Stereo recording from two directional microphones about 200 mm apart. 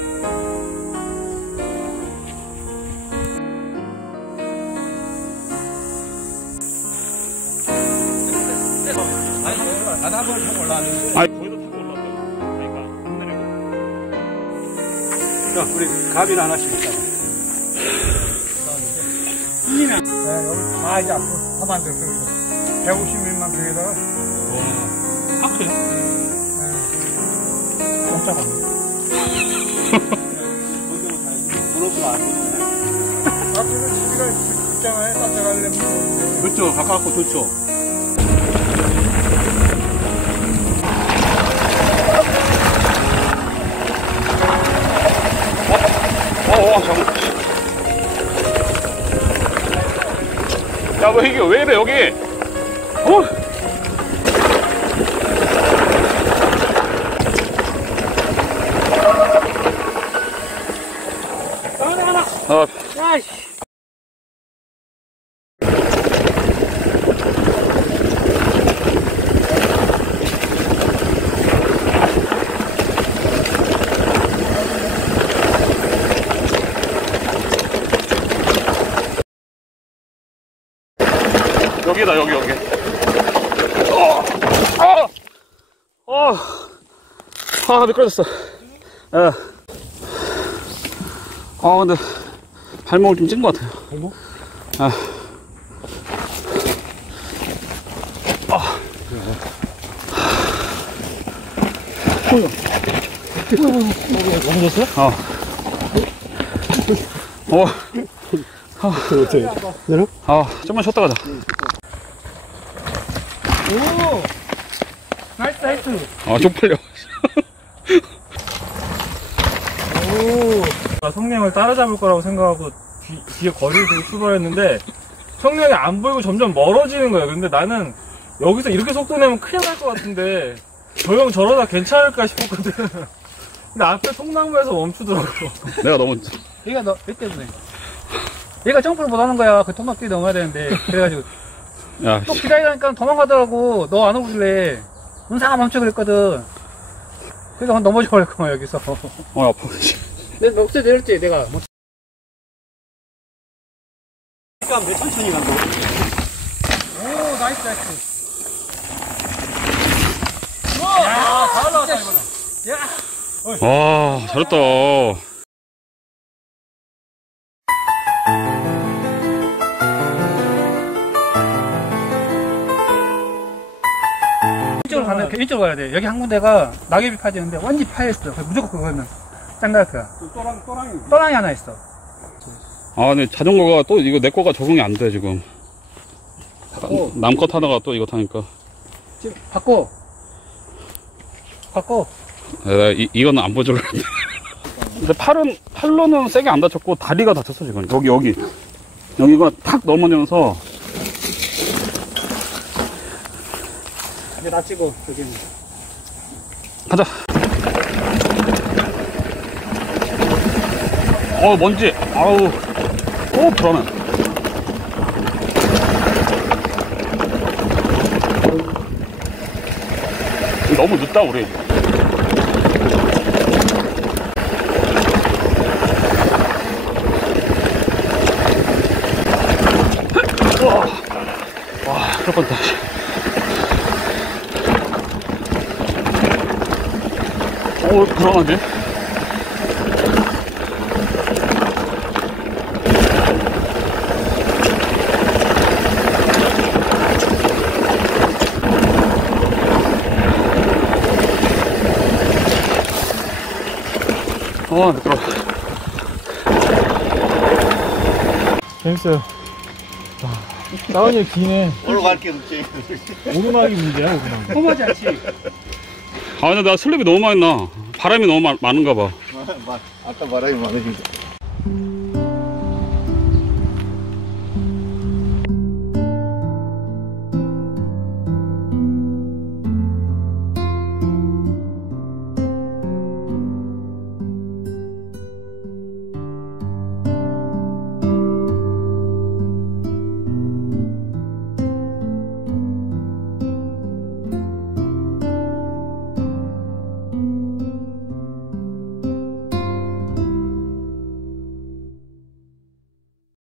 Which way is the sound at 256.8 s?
Centre (ahead or behind).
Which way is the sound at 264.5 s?
15° left (ahead or behind).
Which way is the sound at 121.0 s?
10° right (ahead or behind).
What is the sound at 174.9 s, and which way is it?
Music, centre (ahead or behind).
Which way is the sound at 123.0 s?
10° right (ahead or behind).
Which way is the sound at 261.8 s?
35° left (ahead or behind).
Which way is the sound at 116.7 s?
Centre (ahead or behind).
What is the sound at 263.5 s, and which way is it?
Speech, 45° right (ahead or behind).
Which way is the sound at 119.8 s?
5° right (ahead or behind).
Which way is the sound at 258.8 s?
15° right (ahead or behind).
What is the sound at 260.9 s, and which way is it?
Speech, 10° right (ahead or behind).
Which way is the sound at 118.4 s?
15° right (ahead or behind).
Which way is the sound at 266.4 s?
5° right (ahead or behind).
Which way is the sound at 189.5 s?
45° right (ahead or behind).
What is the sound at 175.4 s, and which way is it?
Speech, centre (ahead or behind).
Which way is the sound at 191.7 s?
5° right (ahead or behind).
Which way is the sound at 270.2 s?
25° right (ahead or behind).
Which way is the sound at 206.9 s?
Centre (ahead or behind).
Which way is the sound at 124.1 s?
10° right (ahead or behind).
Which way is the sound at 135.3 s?
10° left (ahead or behind).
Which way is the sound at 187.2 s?
5° right (ahead or behind).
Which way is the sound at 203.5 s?
10° left (ahead or behind).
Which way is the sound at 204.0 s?
10° right (ahead or behind).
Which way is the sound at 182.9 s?
10° left (ahead or behind).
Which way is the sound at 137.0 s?
5° left (ahead or behind).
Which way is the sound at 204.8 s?
40° left (ahead or behind).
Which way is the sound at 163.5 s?
Centre (ahead or behind).